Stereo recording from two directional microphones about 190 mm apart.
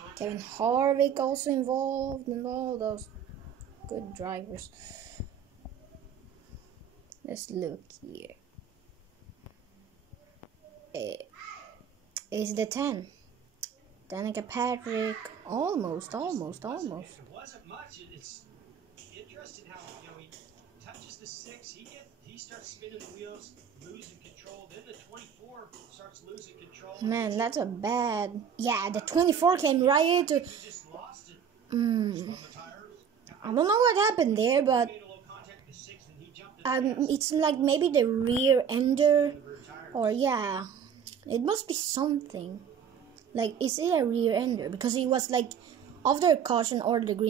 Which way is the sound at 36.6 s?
15° right (ahead or behind).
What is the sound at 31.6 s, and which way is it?
Speech, 25° right (ahead or behind).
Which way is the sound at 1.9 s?
10° right (ahead or behind).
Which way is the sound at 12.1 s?
10° right (ahead or behind).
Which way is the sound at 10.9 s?
15° right (ahead or behind).